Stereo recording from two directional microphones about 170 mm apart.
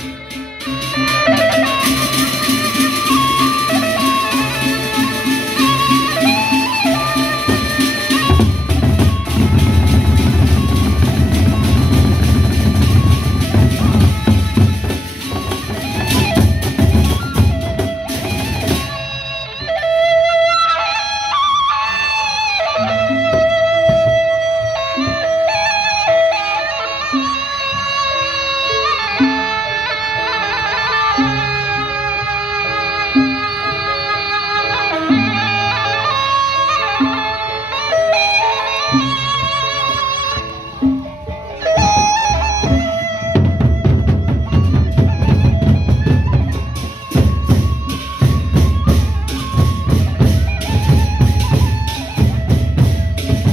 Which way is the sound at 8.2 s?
5° left (ahead or behind).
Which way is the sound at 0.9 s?
5° left (ahead or behind).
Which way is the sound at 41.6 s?
15° right (ahead or behind).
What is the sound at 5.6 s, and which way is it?
Music, 5° left (ahead or behind).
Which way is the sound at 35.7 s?
Centre (ahead or behind).